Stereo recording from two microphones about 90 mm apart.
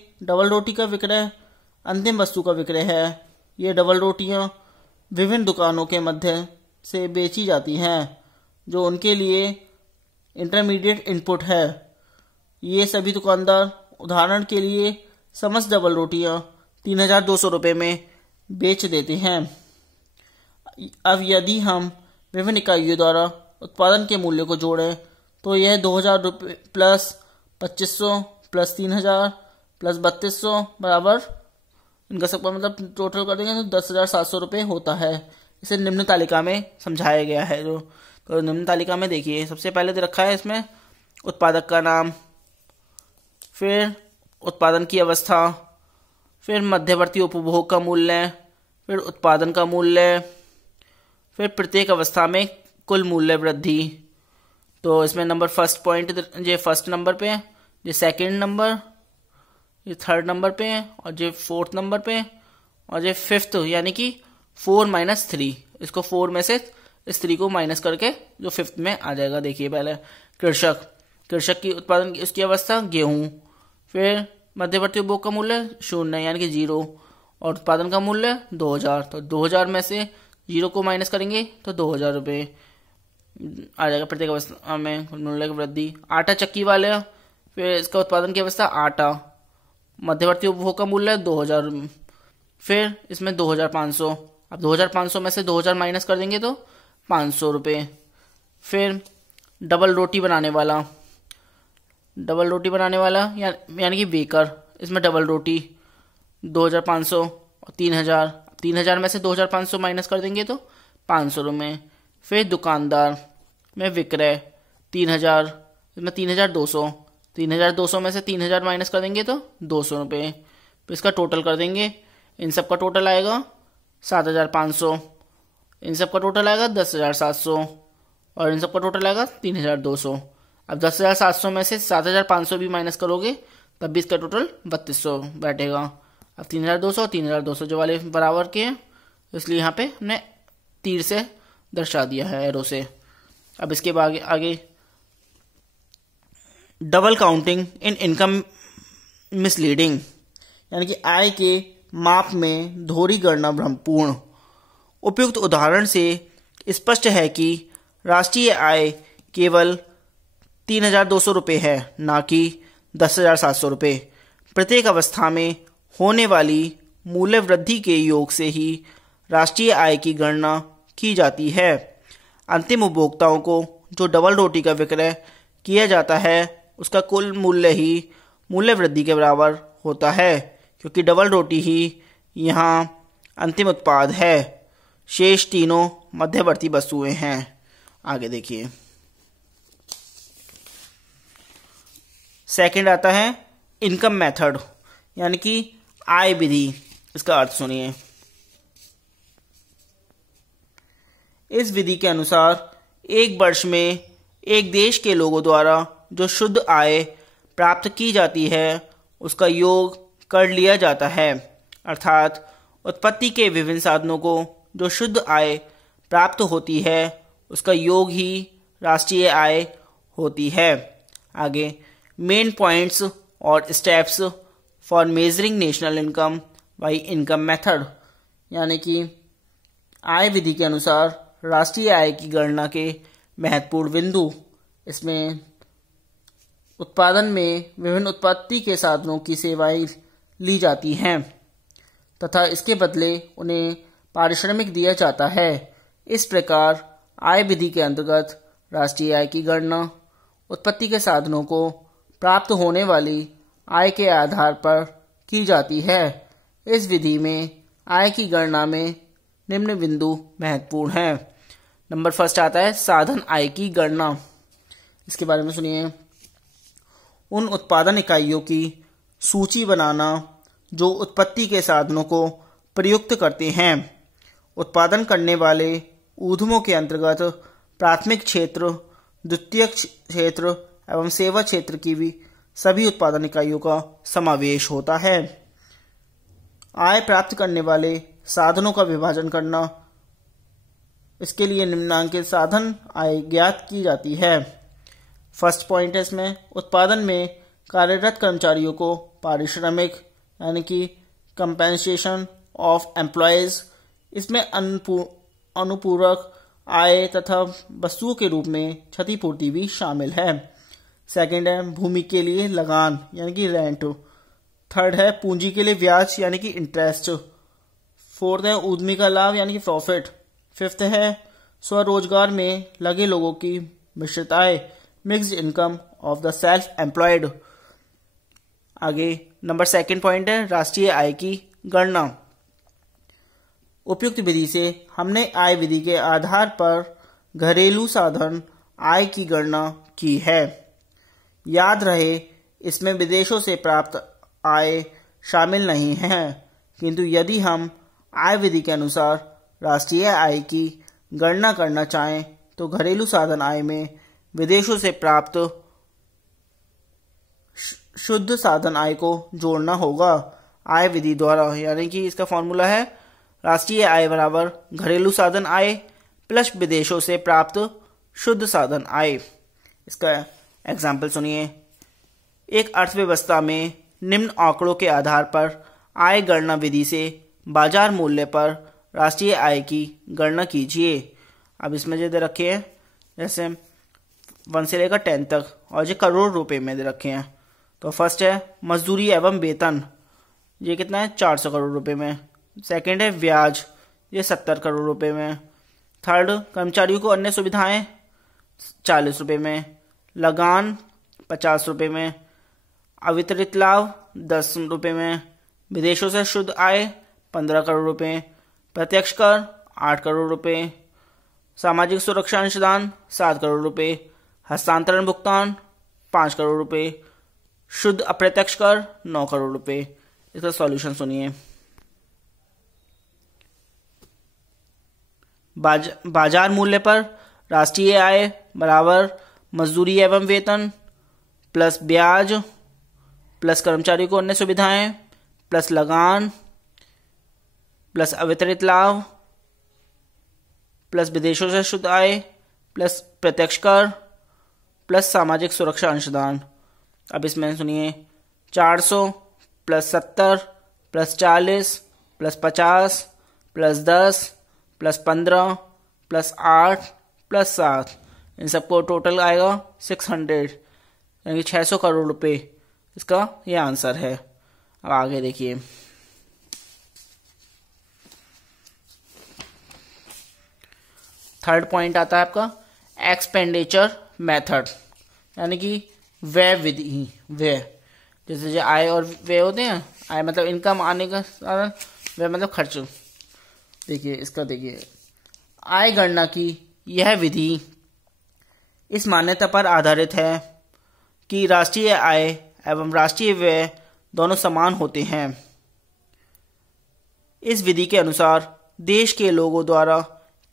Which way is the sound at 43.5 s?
15° left (ahead or behind).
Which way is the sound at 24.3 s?
65° left (ahead or behind).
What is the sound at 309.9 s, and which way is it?
Speech, 55° left (ahead or behind).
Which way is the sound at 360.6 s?
35° left (ahead or behind).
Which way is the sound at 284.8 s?
40° left (ahead or behind).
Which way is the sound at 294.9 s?
15° left (ahead or behind).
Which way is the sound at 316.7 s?
55° left (ahead or behind).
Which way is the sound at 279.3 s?
40° left (ahead or behind).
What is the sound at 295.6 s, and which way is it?
Speech, 60° left (ahead or behind).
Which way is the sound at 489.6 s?
20° left (ahead or behind).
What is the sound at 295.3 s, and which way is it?
Speech, 30° left (ahead or behind).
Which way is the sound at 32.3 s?
45° left (ahead or behind).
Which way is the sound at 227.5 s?
30° left (ahead or behind).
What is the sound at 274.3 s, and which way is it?
Speech, 35° left (ahead or behind).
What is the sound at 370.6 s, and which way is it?
Speech, 25° left (ahead or behind).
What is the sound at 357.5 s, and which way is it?
Speech, 55° left (ahead or behind).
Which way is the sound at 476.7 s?
25° left (ahead or behind).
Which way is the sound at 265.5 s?
45° left (ahead or behind).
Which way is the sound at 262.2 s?
15° left (ahead or behind).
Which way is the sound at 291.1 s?
45° left (ahead or behind).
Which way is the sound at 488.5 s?
40° left (ahead or behind).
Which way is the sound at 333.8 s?
55° left (ahead or behind).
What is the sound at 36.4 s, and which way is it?
Speech, 15° left (ahead or behind).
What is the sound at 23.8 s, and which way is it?
Speech, 50° left (ahead or behind).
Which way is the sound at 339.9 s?
25° left (ahead or behind).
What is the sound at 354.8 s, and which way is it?
Speech, 20° left (ahead or behind).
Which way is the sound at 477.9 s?
10° left (ahead or behind).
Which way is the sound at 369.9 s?
35° left (ahead or behind).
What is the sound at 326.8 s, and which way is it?
Speech, 25° left (ahead or behind).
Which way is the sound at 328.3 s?
35° left (ahead or behind).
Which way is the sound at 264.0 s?
35° left (ahead or behind).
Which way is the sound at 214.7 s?
10° left (ahead or behind).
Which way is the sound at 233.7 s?
35° left (ahead or behind).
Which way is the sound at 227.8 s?
40° left (ahead or behind).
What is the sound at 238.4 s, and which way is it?
Speech, 45° left (ahead or behind).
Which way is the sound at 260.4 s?
15° left (ahead or behind).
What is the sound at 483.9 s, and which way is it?
A woman's voice, 35° left (ahead or behind).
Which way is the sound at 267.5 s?
45° left (ahead or behind).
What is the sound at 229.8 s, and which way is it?
Speech, 40° left (ahead or behind).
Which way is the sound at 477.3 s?
30° left (ahead or behind).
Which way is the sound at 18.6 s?
55° left (ahead or behind).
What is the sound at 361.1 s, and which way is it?
Speech, 15° left (ahead or behind).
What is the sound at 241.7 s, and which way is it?
Speech, 45° left (ahead or behind).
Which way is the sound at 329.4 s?
15° left (ahead or behind).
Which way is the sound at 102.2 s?
10° left (ahead or behind).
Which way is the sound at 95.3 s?
10° left (ahead or behind).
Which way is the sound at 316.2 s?
25° left (ahead or behind).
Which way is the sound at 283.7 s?
15° left (ahead or behind).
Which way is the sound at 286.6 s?
50° left (ahead or behind).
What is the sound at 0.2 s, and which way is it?
Speech, 55° left (ahead or behind).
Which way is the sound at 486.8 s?
10° left (ahead or behind).